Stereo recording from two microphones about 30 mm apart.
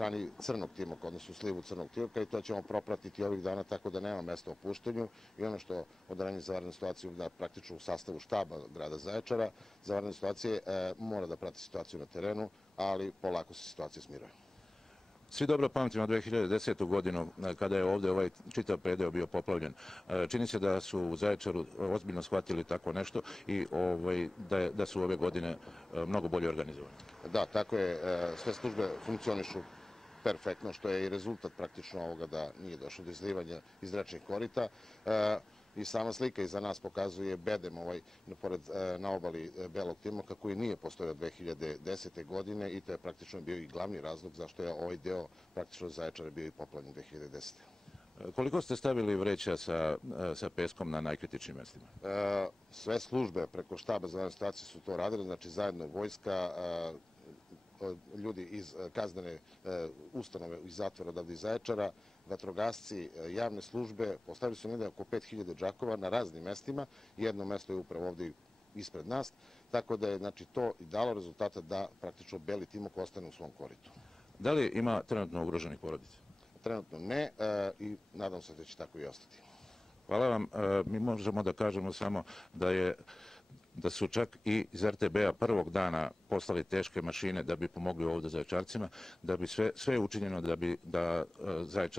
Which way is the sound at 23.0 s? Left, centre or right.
Centre.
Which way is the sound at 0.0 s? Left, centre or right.
Centre.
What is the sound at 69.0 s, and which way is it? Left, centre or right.
Speech, centre.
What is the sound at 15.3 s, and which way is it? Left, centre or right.
Speech, centre.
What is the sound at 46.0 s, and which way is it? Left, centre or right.
Speech, centre.